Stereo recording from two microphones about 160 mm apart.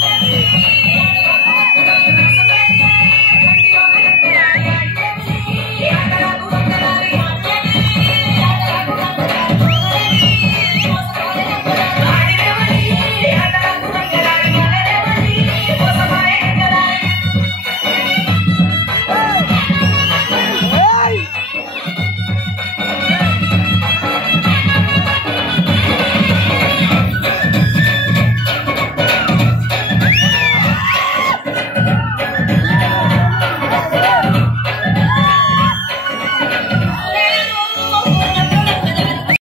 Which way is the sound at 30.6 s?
30° left (ahead or behind).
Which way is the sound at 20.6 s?
35° left (ahead or behind).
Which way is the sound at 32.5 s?
5° left (ahead or behind).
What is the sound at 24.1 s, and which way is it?
Music, 5° left (ahead or behind).